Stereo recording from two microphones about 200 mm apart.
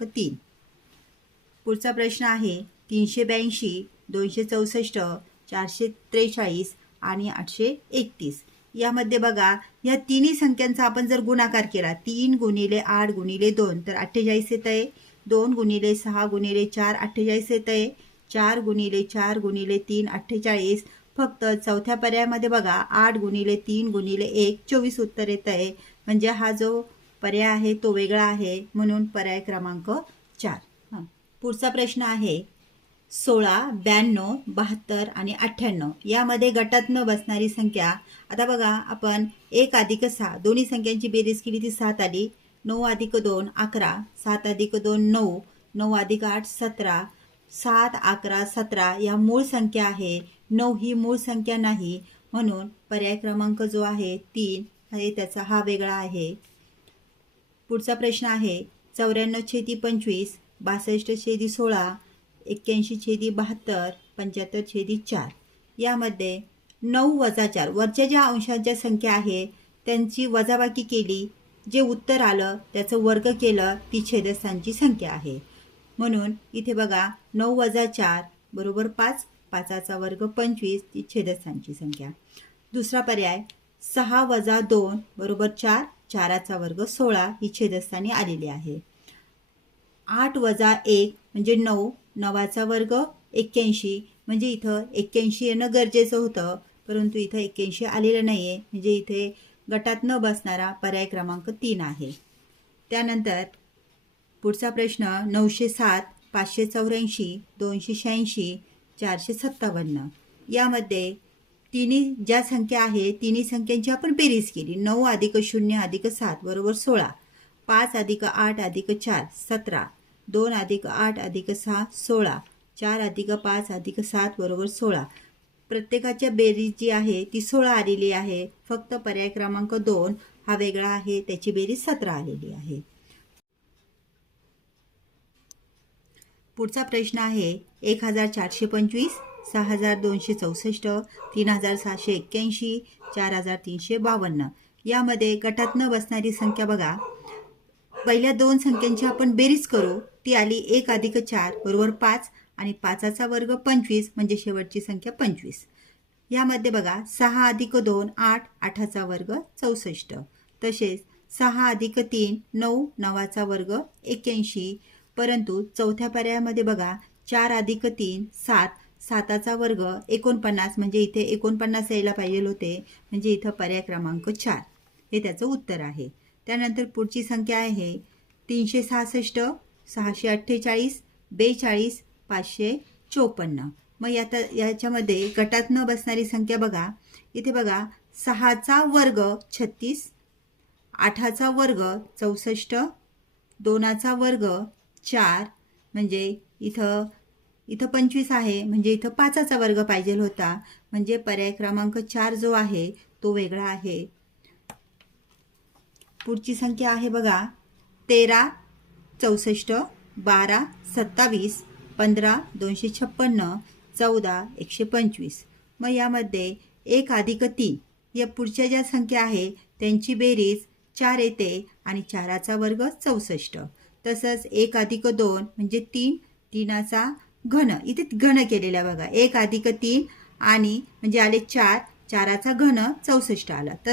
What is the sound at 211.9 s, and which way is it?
A woman's voice, 40° right (ahead or behind).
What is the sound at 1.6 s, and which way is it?
Speech, 40° right (ahead or behind).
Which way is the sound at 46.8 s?
35° right (ahead or behind).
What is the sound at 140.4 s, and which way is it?
Speech, 40° right (ahead or behind).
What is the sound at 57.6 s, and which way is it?
A woman's voice, 35° right (ahead or behind).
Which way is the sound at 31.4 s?
35° right (ahead or behind).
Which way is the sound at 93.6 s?
35° right (ahead or behind).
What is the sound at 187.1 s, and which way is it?
A woman's voice, 45° right (ahead or behind).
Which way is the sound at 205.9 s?
35° right (ahead or behind).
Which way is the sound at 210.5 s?
40° right (ahead or behind).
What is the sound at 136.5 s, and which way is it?
Speech, 45° right (ahead or behind).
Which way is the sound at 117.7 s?
40° right (ahead or behind).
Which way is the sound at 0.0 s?
40° right (ahead or behind).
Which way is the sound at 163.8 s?
40° right (ahead or behind).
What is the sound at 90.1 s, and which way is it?
Speech, 35° right (ahead or behind).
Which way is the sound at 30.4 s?
30° right (ahead or behind).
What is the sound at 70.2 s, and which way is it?
Speech, 35° right (ahead or behind).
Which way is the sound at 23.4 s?
30° right (ahead or behind).